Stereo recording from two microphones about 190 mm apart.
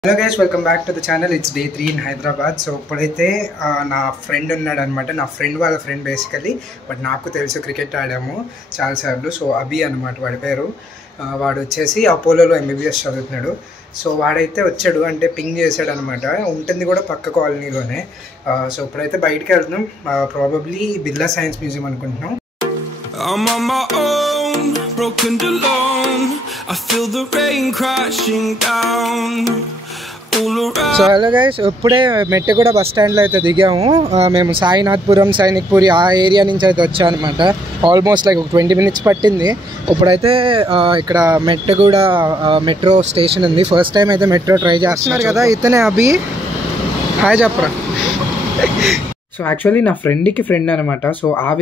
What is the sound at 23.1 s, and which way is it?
Music, centre (ahead or behind).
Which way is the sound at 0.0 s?
Centre (ahead or behind).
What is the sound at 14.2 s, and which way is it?
Speech, centre (ahead or behind).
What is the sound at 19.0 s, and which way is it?
Music, 5° left (ahead or behind).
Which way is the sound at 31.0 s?
25° right (ahead or behind).